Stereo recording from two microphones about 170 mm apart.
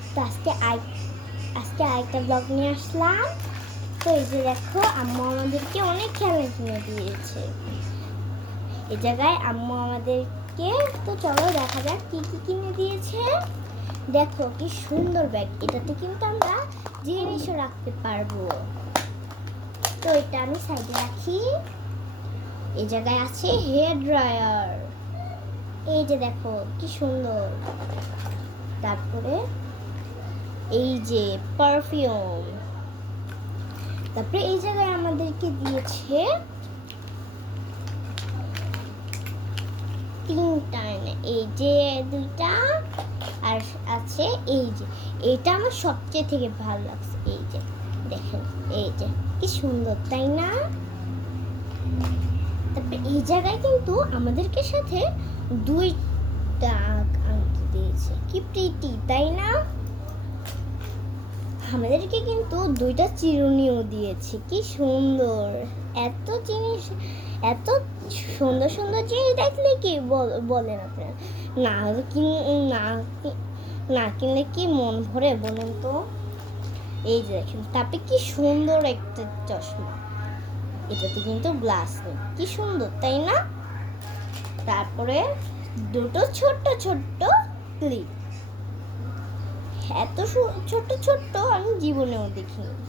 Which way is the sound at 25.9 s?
45° right (ahead or behind).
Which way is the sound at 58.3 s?
40° right (ahead or behind).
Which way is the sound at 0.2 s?
40° right (ahead or behind).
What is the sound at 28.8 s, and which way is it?
A child's voice, 45° right (ahead or behind).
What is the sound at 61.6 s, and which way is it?
A child's voice, 40° right (ahead or behind).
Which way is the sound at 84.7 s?
35° right (ahead or behind).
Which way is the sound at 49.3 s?
40° right (ahead or behind).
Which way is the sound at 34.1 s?
40° right (ahead or behind).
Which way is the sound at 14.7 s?
45° right (ahead or behind).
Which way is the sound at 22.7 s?
45° right (ahead or behind).